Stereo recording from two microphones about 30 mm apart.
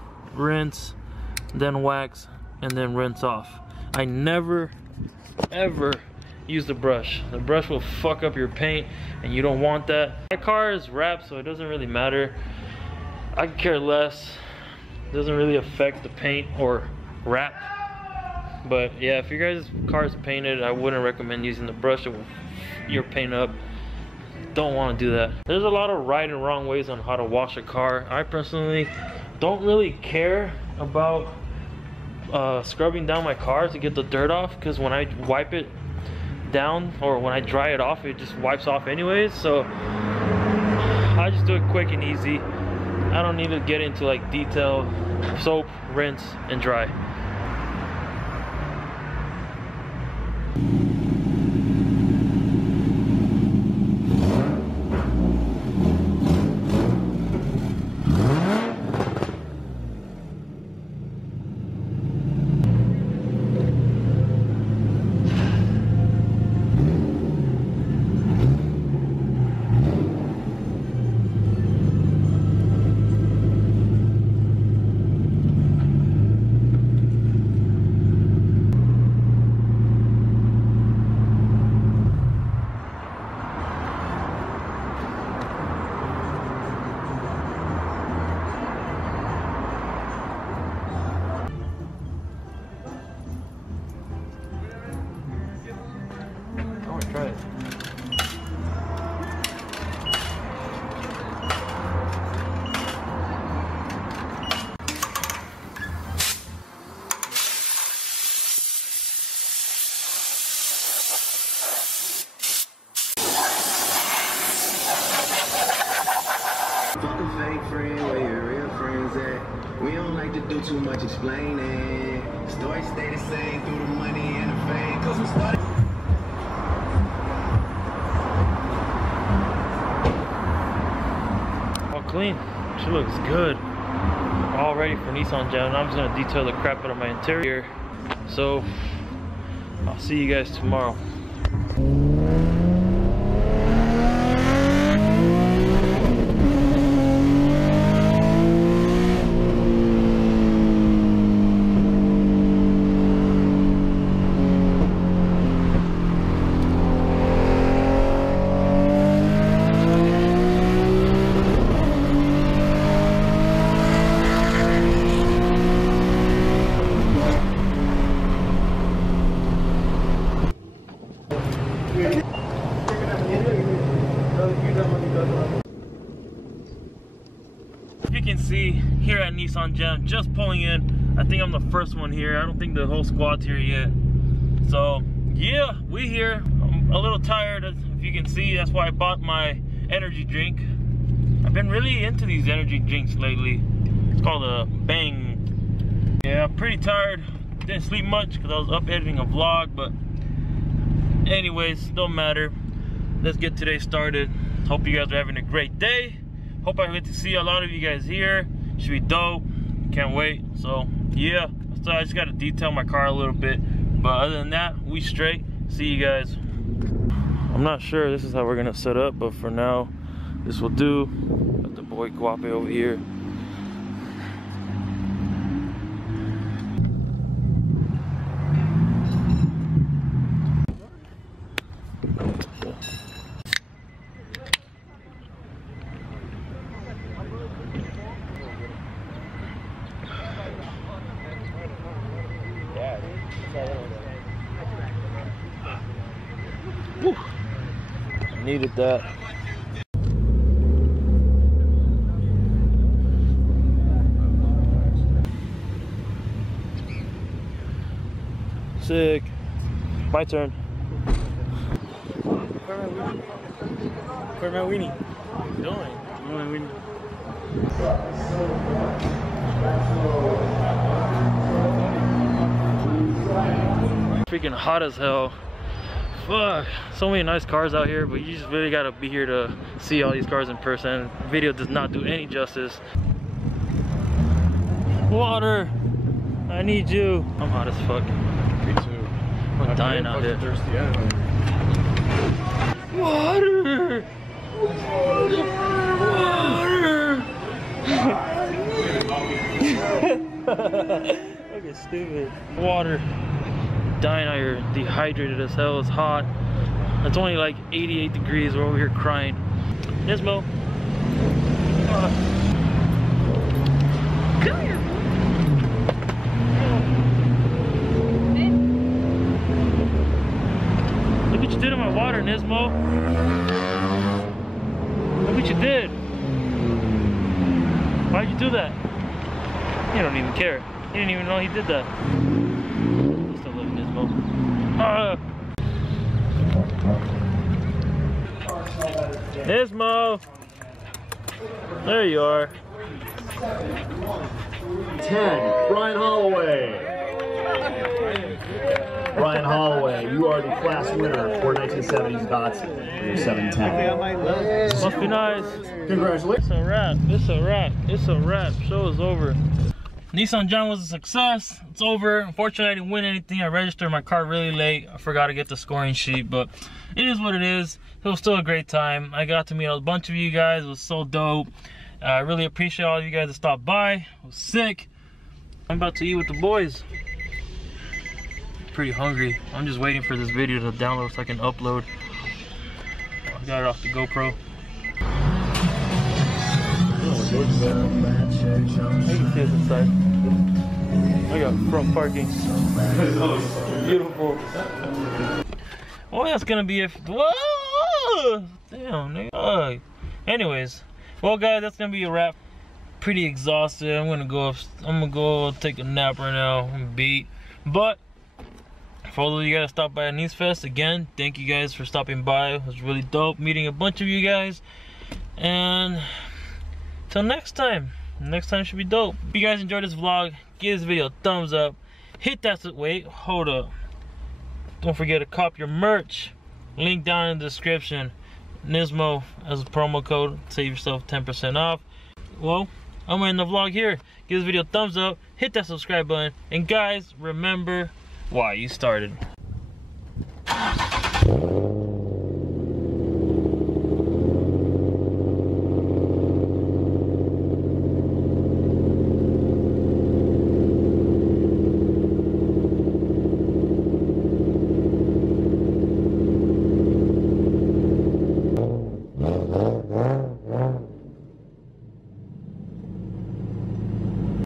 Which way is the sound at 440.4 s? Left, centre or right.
Centre.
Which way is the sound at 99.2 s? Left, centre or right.
Centre.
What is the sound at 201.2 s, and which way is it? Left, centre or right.
Speech, centre.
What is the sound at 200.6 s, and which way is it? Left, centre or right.
Vehicle, centre.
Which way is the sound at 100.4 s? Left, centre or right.
Centre.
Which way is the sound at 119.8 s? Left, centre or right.
Right.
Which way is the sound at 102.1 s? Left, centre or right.
Centre.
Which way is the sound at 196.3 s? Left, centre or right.
Centre.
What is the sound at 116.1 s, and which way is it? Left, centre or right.
Music, centre.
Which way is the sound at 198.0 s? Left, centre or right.
Centre.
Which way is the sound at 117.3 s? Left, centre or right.
Centre.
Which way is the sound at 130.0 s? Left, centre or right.
Centre.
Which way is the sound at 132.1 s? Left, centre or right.
Centre.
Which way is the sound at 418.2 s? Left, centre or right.
Centre.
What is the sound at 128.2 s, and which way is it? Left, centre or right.
Vehicle, centre.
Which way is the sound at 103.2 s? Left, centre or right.
Centre.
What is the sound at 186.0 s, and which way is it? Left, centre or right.
Speech, centre.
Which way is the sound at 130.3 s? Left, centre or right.
Centre.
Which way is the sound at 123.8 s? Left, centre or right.
Centre.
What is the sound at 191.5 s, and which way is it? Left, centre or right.
Speech, centre.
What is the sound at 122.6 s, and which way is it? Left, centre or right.
Speech, centre.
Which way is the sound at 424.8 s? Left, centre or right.
Centre.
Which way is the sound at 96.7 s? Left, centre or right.
Centre.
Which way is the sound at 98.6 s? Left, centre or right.
Centre.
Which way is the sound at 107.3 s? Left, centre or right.
Centre.